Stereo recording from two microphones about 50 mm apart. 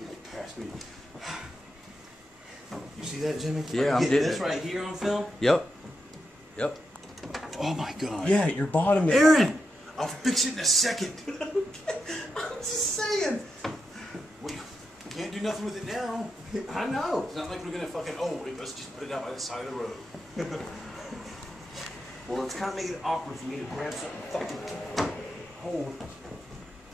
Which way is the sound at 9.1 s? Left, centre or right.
Centre.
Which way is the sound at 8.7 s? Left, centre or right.
Left.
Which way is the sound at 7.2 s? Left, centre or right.
Centre.